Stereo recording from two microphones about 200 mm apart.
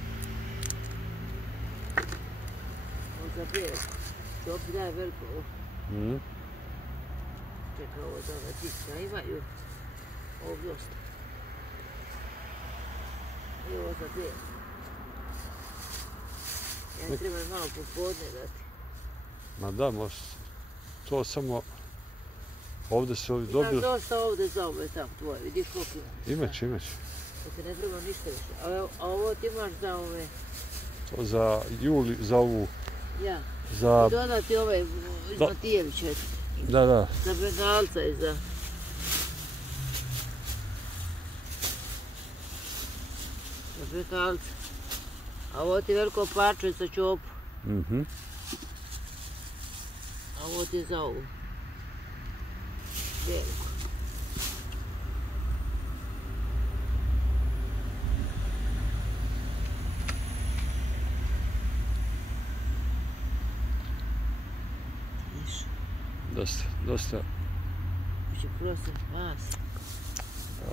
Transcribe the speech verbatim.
O sapevo, devo abitare per poco. Mm. Czekał za naciska i mają o wiosnę. I ovo sapevo. Ja treba malo popodne dati. Ma da, možeš. To samo... Ovdje su ovi dobili... Imaš dosta ovdje za ove tam tvoje, vidiš koliko imaš. Imaš, imaš. Da ti ne treba ništa više. A ovo ti imaš za ove... To za juli, za ovu... Ja. Za... I dodati ove iz Matijevića. Da, da. Za Bengalca i za... Za Bengalca. A ovo ti veliko parče za čopu. Mhm. A ovo ti je za ovu. Veliko. Dosta, dosta. Biće prosim, mas.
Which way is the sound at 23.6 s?
5° right (ahead or behind).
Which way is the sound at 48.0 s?
10° right (ahead or behind).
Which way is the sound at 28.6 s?
10° right (ahead or behind).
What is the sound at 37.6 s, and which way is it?
Speech, 10° right (ahead or behind).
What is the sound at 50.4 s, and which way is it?
Speech, 25° right (ahead or behind).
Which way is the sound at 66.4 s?
5° left (ahead or behind).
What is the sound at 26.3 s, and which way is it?
Speech, centre (ahead or behind).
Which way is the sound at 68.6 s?
35° right (ahead or behind).